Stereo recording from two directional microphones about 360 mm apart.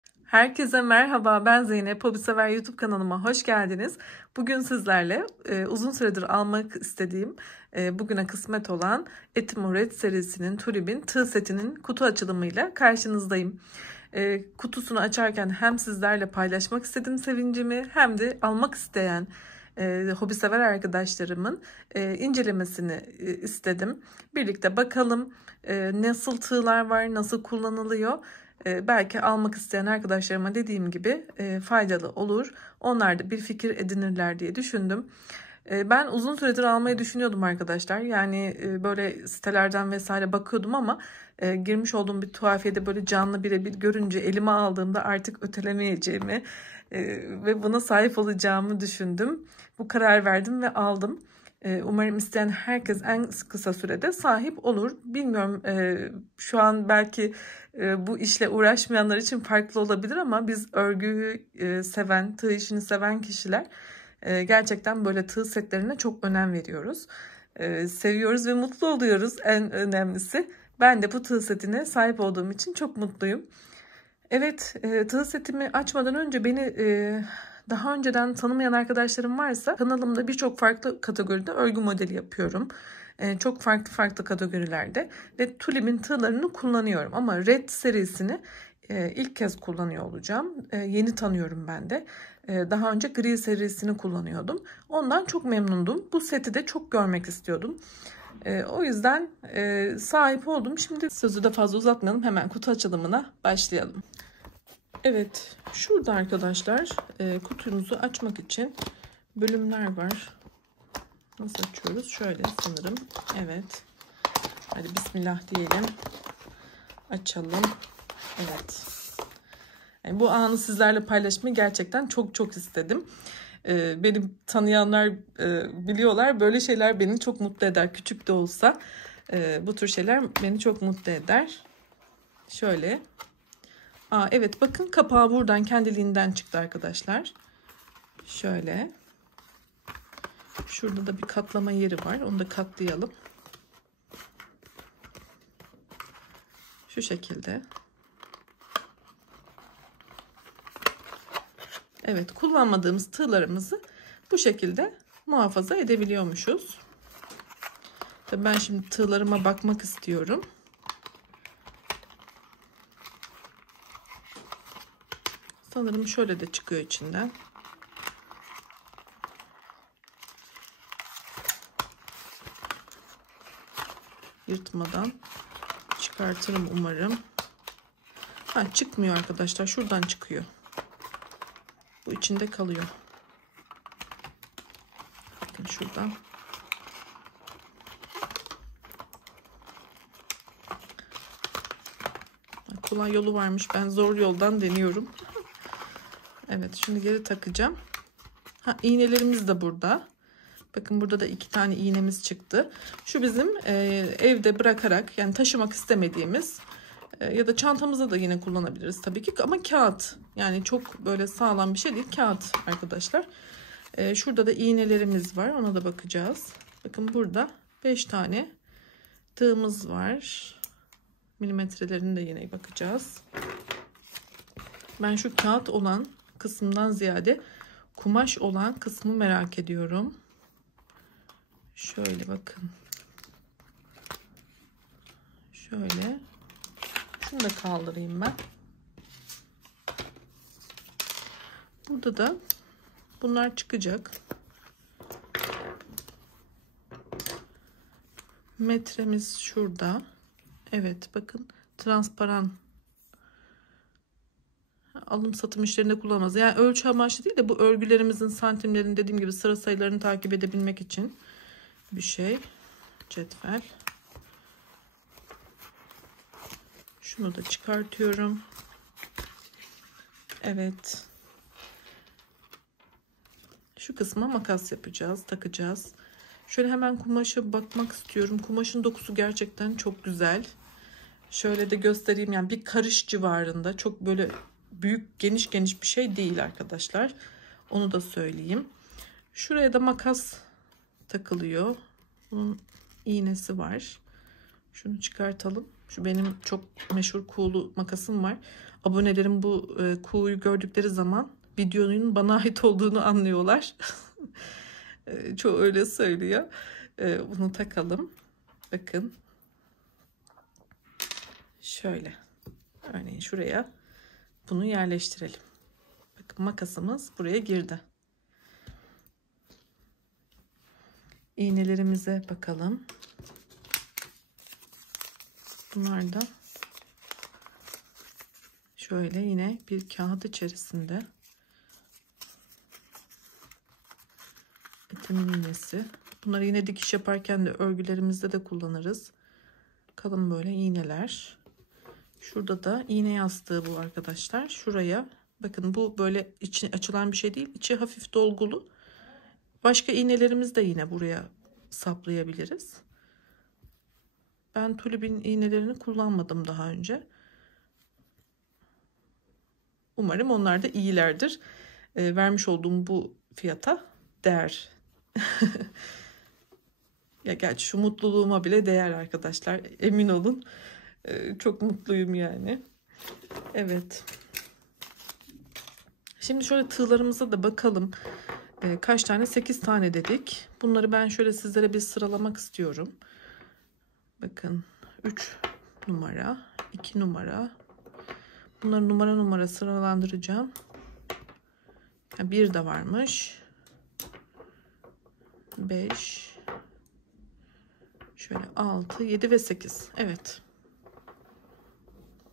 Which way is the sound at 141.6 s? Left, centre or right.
Centre.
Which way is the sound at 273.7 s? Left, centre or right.
Centre.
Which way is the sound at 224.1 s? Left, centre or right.
Centre.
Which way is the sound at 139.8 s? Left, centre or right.
Centre.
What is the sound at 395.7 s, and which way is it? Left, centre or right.
Speech, right.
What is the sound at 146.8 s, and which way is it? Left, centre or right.
Speech, centre.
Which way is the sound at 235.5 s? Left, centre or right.
Right.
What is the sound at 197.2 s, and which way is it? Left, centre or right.
Speech, centre.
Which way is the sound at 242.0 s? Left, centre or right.
Right.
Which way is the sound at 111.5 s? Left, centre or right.
Centre.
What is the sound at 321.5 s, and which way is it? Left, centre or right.
Speech, right.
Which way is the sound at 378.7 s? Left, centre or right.
Right.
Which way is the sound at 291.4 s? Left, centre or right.
Right.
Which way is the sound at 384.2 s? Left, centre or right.
Right.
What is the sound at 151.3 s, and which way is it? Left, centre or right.
Filing, centre.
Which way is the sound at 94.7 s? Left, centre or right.
Centre.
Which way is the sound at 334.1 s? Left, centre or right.
Centre.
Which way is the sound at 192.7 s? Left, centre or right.
Centre.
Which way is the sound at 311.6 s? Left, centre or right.
Centre.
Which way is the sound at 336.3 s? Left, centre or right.
Right.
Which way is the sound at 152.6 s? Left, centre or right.
Centre.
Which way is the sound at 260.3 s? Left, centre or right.
Right.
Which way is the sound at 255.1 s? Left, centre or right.
Centre.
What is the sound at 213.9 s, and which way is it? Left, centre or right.
Speech, centre.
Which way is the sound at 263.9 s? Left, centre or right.
Centre.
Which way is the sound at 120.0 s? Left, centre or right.
Centre.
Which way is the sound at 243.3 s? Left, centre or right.
Right.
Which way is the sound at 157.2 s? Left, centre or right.
Centre.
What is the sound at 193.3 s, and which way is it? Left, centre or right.
Speech, centre.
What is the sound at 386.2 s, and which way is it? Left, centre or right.
Speech, right.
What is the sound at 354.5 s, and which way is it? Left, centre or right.
Speech, right.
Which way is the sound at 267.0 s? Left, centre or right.
Right.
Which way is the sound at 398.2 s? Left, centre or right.
Right.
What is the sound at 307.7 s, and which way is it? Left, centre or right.
Speech, centre.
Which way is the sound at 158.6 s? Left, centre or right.
Centre.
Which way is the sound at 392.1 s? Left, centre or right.
Right.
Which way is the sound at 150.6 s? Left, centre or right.
Centre.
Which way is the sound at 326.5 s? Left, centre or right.
Centre.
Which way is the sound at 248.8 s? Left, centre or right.
Right.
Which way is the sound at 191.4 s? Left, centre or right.
Centre.